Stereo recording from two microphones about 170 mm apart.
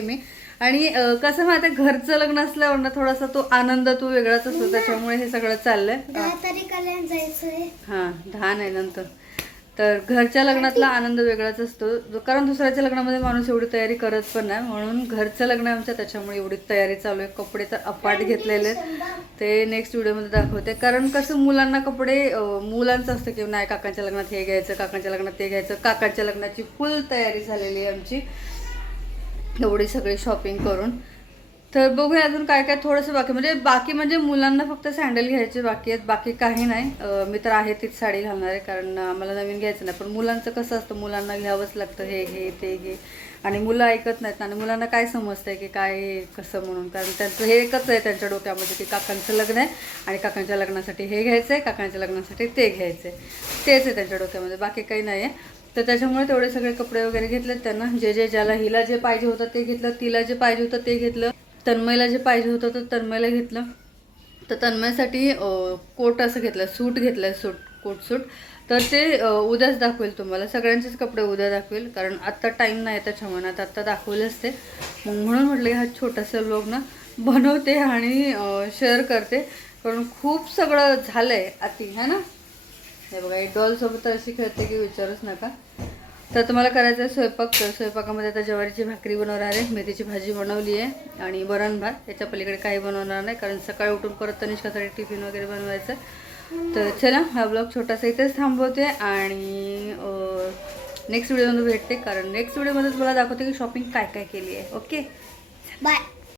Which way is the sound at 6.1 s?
60° right (ahead or behind).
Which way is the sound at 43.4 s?
5° right (ahead or behind).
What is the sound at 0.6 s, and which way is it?
Speech, 10° right (ahead or behind).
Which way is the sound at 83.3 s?
25° left (ahead or behind).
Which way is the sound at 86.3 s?
Centre (ahead or behind).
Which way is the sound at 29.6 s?
5° left (ahead or behind).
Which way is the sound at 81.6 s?
25° left (ahead or behind).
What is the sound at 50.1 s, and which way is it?
A woman's voice, 5° right (ahead or behind).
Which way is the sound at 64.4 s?
Centre (ahead or behind).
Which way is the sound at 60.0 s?
5° left (ahead or behind).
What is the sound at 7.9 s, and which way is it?
Speech, centre (ahead or behind).